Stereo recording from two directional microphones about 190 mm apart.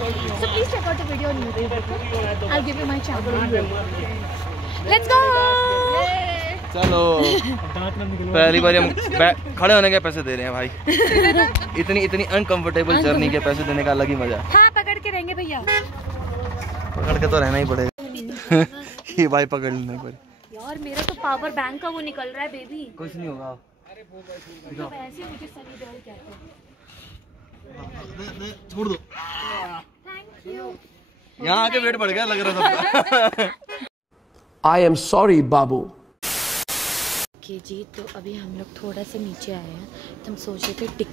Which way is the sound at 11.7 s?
Centre (ahead or behind).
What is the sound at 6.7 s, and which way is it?
Speech, 25° right (ahead or behind).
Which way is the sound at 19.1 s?
20° right (ahead or behind).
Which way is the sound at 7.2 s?
35° left (ahead or behind).